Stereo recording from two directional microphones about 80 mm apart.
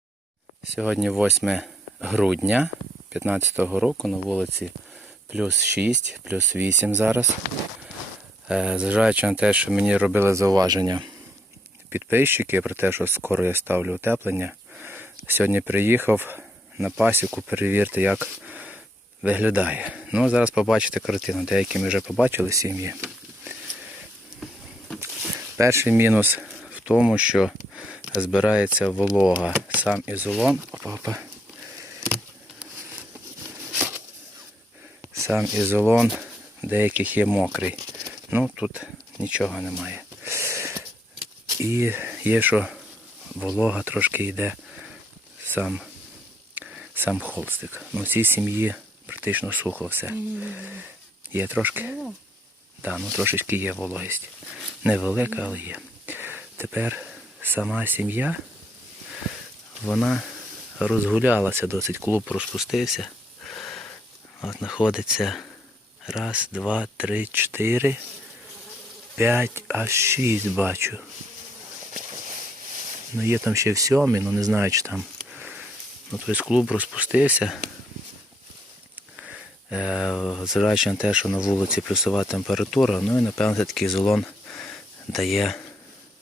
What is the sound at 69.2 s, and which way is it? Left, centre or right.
Speech, right.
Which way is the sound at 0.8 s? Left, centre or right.
Centre.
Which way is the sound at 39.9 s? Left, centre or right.
Right.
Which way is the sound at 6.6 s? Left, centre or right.
Right.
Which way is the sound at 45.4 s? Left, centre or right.
Centre.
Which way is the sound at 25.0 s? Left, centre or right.
Right.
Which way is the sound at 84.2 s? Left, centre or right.
Centre.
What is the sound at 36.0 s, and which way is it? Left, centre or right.
Speech, centre.